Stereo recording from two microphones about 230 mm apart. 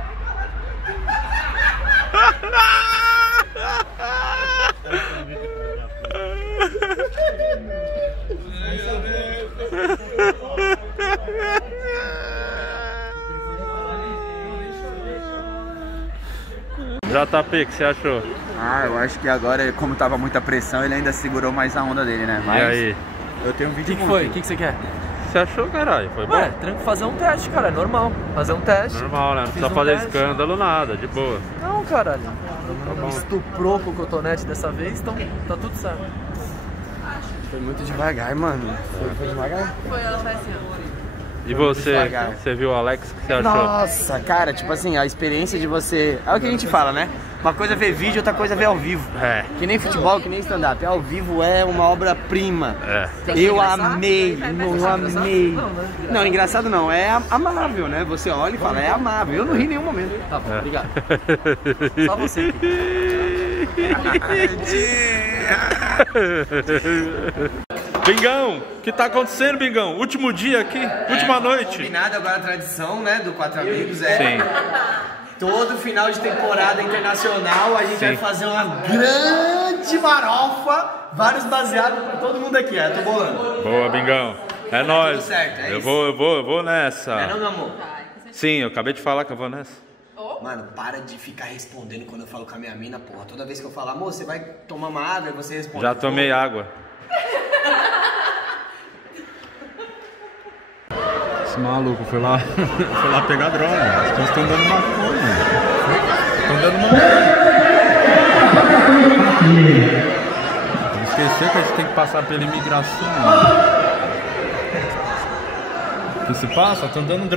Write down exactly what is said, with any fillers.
J P, o que você achou? Ah, eu acho que agora, como tava muita pressão, ele ainda segurou mais a onda dele, né? Mas e aí? Eu tenho um vídeo. O que, que foi? O que, que você quer? Você achou, caralho? Foi bom? Ué, tranquilo, fazer um teste, cara, é normal. Fazer um teste. Normal, né? Não precisa um fazer teste. Escândalo, nada, de boa. Não, caralho. Tá bom. Estuprou com o cotonete dessa vez, então tá tudo certo. Foi muito devagar, mano. Foi, foi devagar? Foi, ela vai assim, ó. E você, você viu o Alex, o que você achou? Nossa, cara, tipo assim, a experiência de você... É o que a gente fala, né? Uma coisa é ver vídeo, outra coisa é ver ao vivo. É. Que nem futebol, que nem stand-up. Ao vivo é uma obra-prima. É. Eu amei, eu amei. Não, engraçado não, é amável, né? Você olha e fala, é amável. Eu não ri em nenhum momento. Tá bom, obrigado. Só você. Bingão, o que tá acontecendo, Bingão? Último dia aqui, é, última noite. Combinado agora a tradição, né, do Quatro Amigos é... Sim. Todo final de temporada internacional a gente Sim. vai fazer uma grande marofa, vários baseados pra todo mundo aqui, ó. Eu tô bolando. Boa, Bingão. É tá nóis. Tudo certo, é eu isso. Vou, eu vou, eu vou nessa. É não, meu amor? Sim, eu acabei de falar que eu vou nessa. Mano, para de ficar respondendo quando eu falo com a minha mina, porra. Toda vez que eu falo, amor, você vai tomar uma água e você responde. Já tomei porra. água. Esse maluco foi lá, foi lá pegar droga. Eles estão dando maconha. Estão dando maconha. Não esquecer que a gente tem que passar pela imigração. O que se passa? Estão dando droga.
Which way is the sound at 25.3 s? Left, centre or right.
Centre.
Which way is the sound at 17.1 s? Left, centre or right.
Centre.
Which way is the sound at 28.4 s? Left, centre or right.
Centre.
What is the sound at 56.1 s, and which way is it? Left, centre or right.
Speech, centre.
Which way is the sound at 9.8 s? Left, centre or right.
Centre.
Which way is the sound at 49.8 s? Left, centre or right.
Centre.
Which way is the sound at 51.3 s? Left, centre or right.
Centre.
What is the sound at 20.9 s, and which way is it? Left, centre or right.
Speech, centre.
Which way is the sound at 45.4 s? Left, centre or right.
Left.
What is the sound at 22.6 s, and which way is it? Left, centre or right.
Speech, centre.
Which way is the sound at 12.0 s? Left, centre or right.
Centre.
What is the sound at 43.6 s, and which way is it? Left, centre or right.
A woman's voice, centre.